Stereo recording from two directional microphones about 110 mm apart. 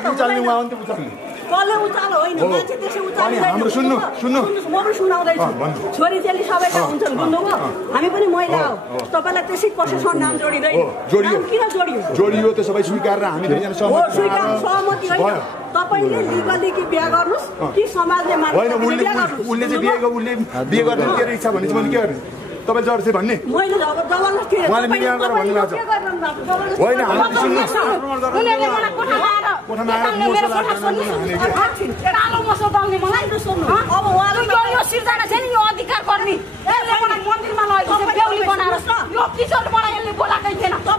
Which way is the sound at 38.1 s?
10° right (ahead or behind).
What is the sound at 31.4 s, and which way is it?
A man's voice, 15° left (ahead or behind).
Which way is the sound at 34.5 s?
15° right (ahead or behind).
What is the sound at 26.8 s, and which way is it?
Speech, 15° right (ahead or behind).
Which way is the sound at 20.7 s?
5° right (ahead or behind).